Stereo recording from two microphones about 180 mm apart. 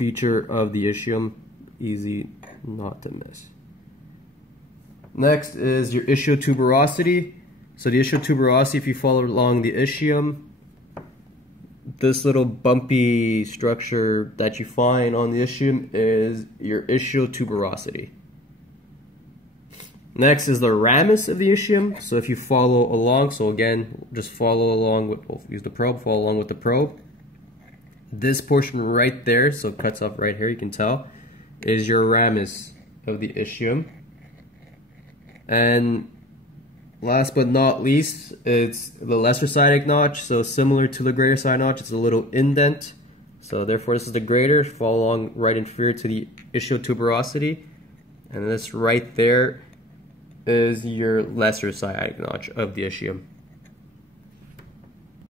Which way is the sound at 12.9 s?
40° left (ahead or behind).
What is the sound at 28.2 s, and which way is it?
Speech, 60° left (ahead or behind).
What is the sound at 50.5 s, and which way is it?
Speech, 25° left (ahead or behind).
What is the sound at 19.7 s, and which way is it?
Speech, 40° left (ahead or behind).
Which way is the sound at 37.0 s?
60° left (ahead or behind).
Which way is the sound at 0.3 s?
45° left (ahead or behind).